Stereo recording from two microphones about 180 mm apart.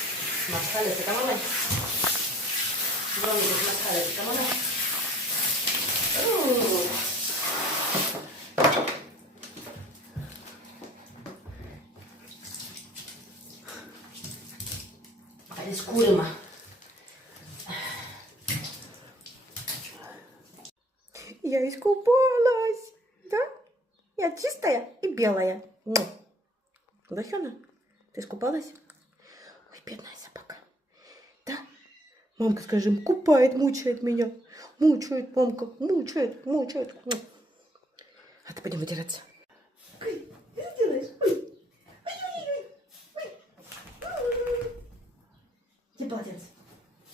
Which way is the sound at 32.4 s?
20° right (ahead or behind).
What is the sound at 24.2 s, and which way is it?
Speech, 15° right (ahead or behind).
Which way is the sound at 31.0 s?
20° right (ahead or behind).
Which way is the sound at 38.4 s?
20° right (ahead or behind).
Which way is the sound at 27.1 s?
20° right (ahead or behind).